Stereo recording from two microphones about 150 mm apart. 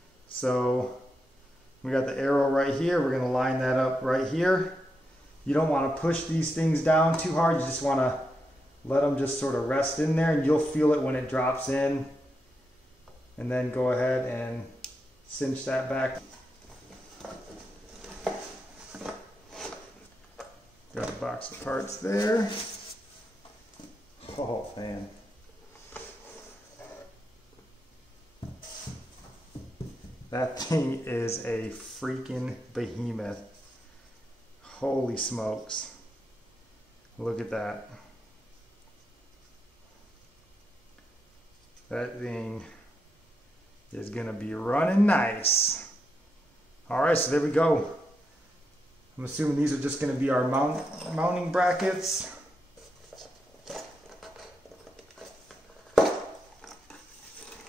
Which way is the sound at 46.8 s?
10° left (ahead or behind).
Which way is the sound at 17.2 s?
Centre (ahead or behind).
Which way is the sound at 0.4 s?
5° left (ahead or behind).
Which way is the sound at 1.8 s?
5° left (ahead or behind).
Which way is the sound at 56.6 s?
Centre (ahead or behind).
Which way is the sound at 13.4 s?
10° left (ahead or behind).